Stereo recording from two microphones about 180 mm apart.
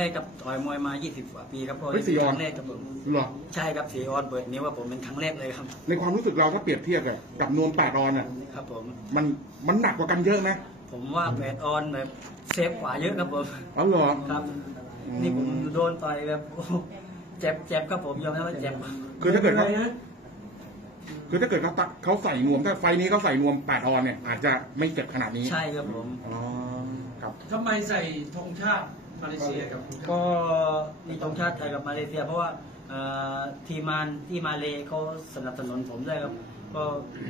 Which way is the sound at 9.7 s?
60° right (ahead or behind).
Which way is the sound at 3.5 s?
Centre (ahead or behind).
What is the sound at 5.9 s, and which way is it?
A man's voice, 60° right (ahead or behind).